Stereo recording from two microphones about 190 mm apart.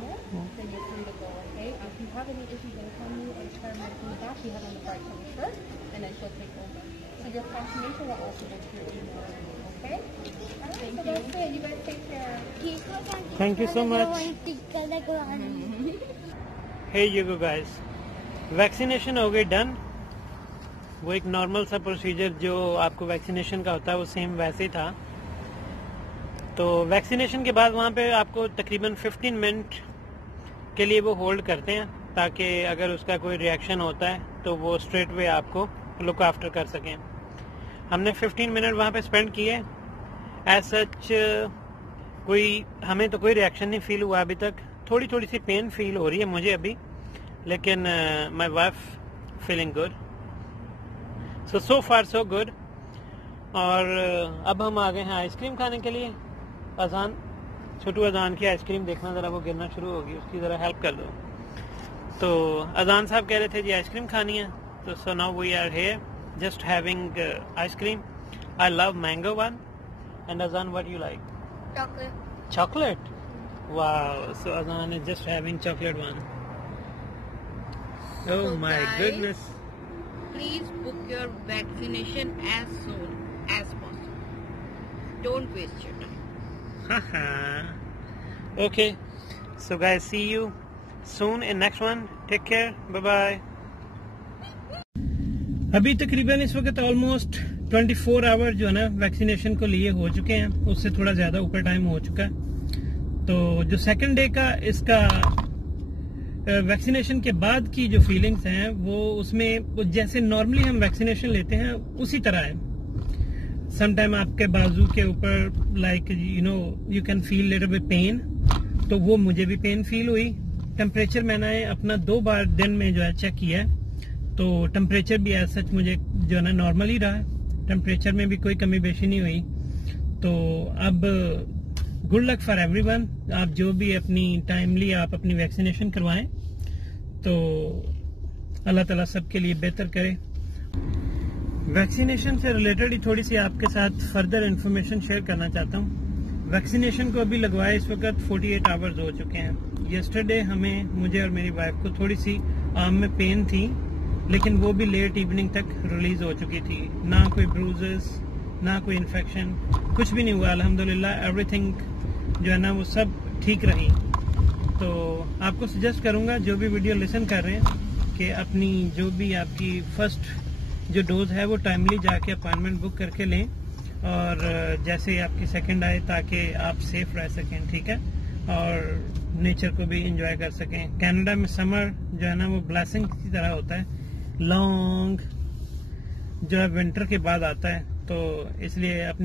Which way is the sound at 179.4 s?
15° right (ahead or behind).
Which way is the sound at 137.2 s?
Centre (ahead or behind).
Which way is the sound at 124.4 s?
Centre (ahead or behind).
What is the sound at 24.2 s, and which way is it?
Speech, centre (ahead or behind).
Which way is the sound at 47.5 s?
Centre (ahead or behind).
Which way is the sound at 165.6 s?
5° right (ahead or behind).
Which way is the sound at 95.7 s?
Centre (ahead or behind).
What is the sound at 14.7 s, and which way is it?
A woman's voice, 30° right (ahead or behind).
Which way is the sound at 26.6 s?
5° left (ahead or behind).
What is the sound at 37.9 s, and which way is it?
Speech, 5° left (ahead or behind).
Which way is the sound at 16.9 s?
Centre (ahead or behind).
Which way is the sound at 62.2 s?
40° left (ahead or behind).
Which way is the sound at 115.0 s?
Centre (ahead or behind).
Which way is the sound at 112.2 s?
Centre (ahead or behind).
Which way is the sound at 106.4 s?
Centre (ahead or behind).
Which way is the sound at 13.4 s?
15° right (ahead or behind).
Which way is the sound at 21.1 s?
5° left (ahead or behind).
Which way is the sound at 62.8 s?
5° left (ahead or behind).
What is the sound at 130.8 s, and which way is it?
Speech, centre (ahead or behind).